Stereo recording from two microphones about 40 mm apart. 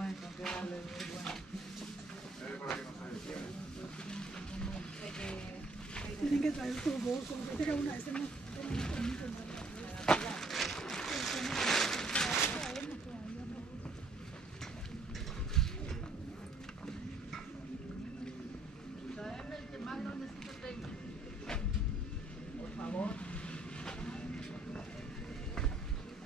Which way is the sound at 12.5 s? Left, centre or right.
Centre.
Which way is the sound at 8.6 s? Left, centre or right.
Centre.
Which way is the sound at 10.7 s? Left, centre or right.
Centre.